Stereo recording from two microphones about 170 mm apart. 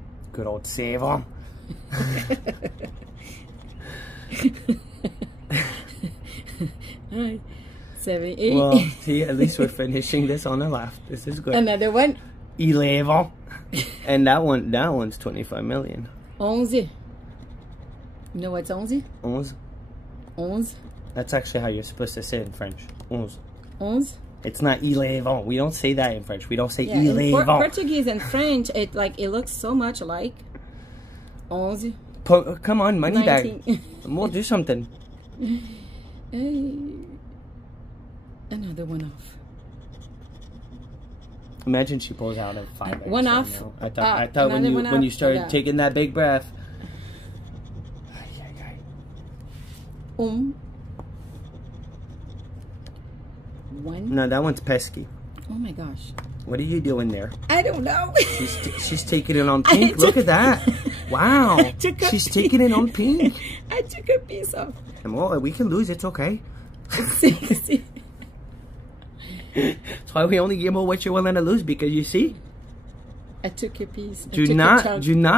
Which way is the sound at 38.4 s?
30° right (ahead or behind).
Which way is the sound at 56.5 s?
15° left (ahead or behind).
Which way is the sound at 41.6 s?
20° left (ahead or behind).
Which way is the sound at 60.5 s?
30° right (ahead or behind).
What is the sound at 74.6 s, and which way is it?
Speech, 10° left (ahead or behind).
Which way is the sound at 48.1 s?
20° left (ahead or behind).